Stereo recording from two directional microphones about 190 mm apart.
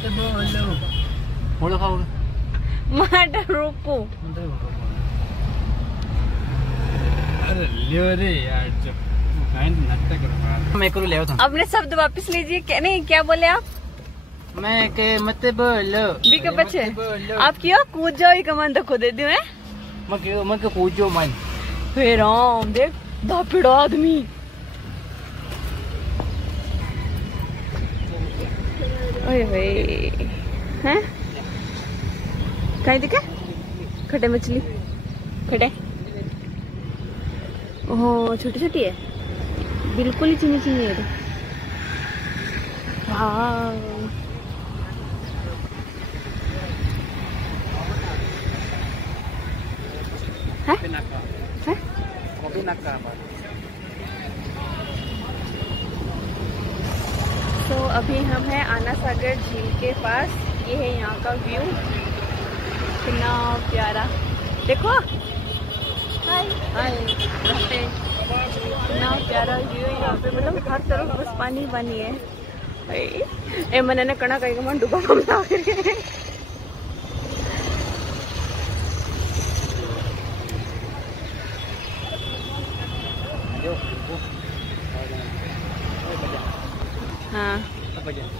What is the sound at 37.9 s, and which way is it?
Speech, centre (ahead or behind).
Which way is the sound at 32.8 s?
15° right (ahead or behind).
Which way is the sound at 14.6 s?
20° right (ahead or behind).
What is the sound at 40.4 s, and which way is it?
Speech, 40° right (ahead or behind).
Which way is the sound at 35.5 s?
30° right (ahead or behind).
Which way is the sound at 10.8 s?
10° right (ahead or behind).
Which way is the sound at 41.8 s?
65° right (ahead or behind).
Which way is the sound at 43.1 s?
5° right (ahead or behind).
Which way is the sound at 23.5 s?
5° left (ahead or behind).